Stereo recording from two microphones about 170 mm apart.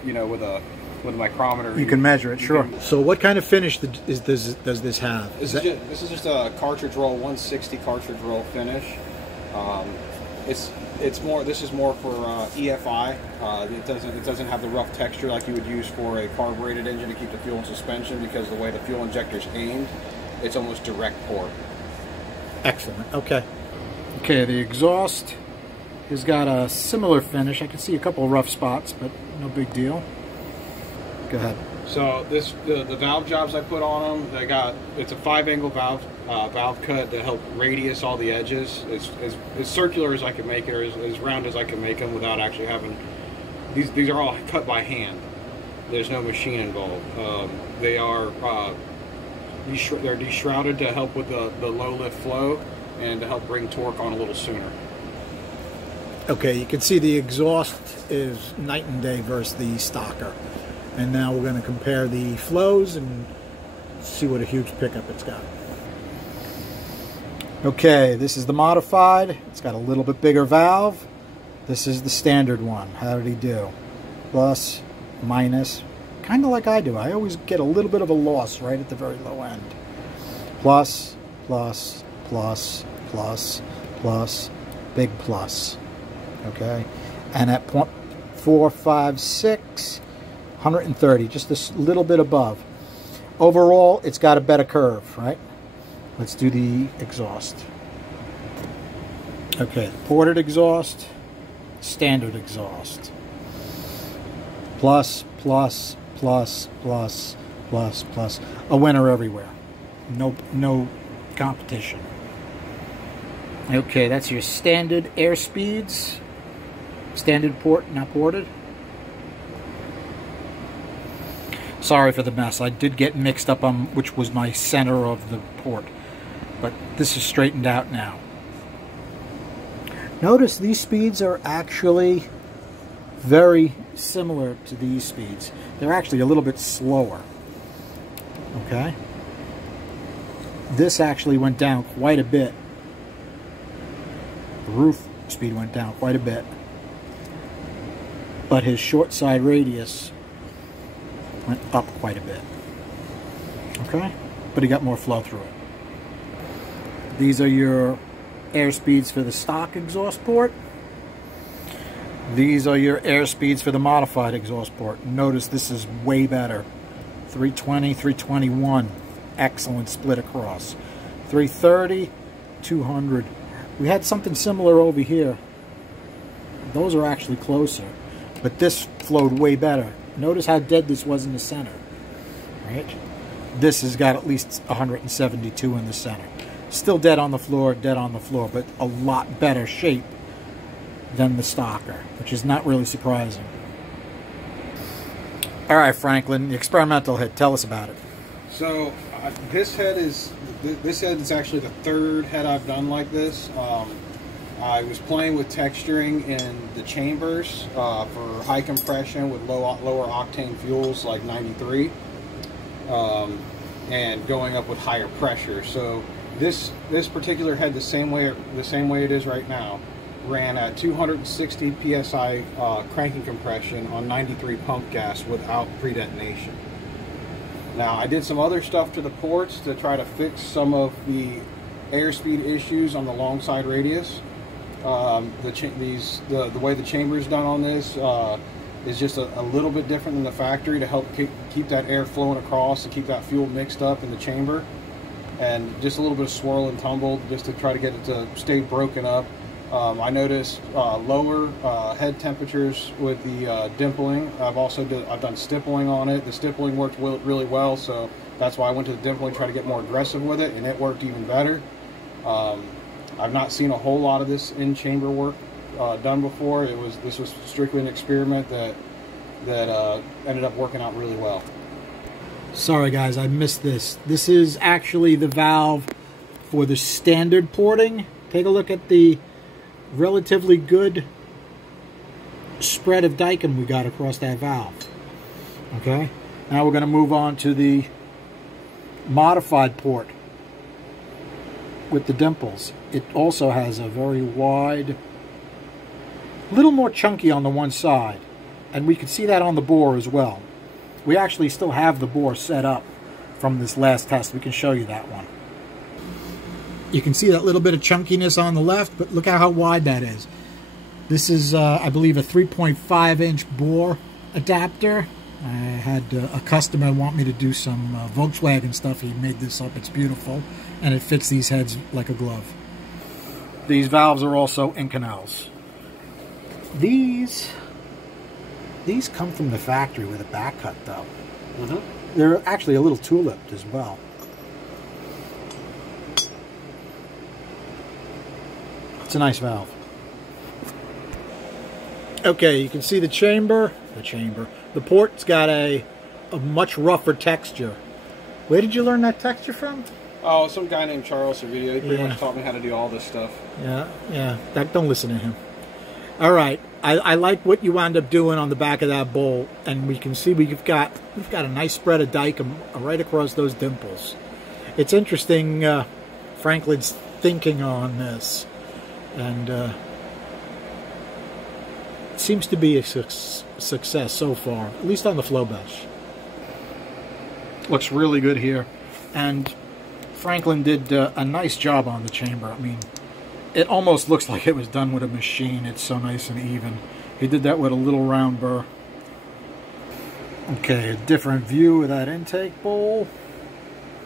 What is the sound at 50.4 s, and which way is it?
A man's voice, 45° left (ahead or behind).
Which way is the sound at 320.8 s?
20° left (ahead or behind).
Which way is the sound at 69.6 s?
Centre (ahead or behind).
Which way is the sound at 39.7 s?
40° left (ahead or behind).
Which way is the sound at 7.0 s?
30° left (ahead or behind).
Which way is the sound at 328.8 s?
Centre (ahead or behind).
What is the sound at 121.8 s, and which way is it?
A man's voice, centre (ahead or behind).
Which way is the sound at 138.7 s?
Centre (ahead or behind).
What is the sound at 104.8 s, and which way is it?
Speech, centre (ahead or behind).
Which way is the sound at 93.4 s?
Centre (ahead or behind).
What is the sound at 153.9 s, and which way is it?
Speech, centre (ahead or behind).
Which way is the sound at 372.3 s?
Centre (ahead or behind).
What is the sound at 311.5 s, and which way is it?
Speech, 30° left (ahead or behind).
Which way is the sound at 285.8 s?
15° left (ahead or behind).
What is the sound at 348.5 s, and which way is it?
Speech, 15° left (ahead or behind).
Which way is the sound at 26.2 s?
Centre (ahead or behind).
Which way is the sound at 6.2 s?
40° left (ahead or behind).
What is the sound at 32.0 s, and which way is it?
Speech, 40° left (ahead or behind).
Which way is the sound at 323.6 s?
10° left (ahead or behind).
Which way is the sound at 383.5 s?
Centre (ahead or behind).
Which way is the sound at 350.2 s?
40° left (ahead or behind).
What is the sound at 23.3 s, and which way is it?
Speech, centre (ahead or behind).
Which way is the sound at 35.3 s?
45° left (ahead or behind).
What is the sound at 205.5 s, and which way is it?
Cutlery, 50° left (ahead or behind).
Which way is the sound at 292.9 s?
Centre (ahead or behind).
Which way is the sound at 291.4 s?
Centre (ahead or behind).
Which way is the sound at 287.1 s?
15° left (ahead or behind).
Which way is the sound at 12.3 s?
40° left (ahead or behind).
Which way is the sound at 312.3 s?
20° left (ahead or behind).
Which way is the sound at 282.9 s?
Centre (ahead or behind).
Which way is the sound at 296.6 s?
Centre (ahead or behind).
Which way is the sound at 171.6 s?
5° right (ahead or behind).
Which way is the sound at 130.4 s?
15° right (ahead or behind).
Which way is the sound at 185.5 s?
Centre (ahead or behind).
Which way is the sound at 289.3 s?
Centre (ahead or behind).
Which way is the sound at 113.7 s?
15° left (ahead or behind).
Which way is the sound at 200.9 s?
55° left (ahead or behind).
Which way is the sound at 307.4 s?
25° left (ahead or behind).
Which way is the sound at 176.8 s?
10° left (ahead or behind).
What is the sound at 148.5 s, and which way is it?
Speech, 5° left (ahead or behind).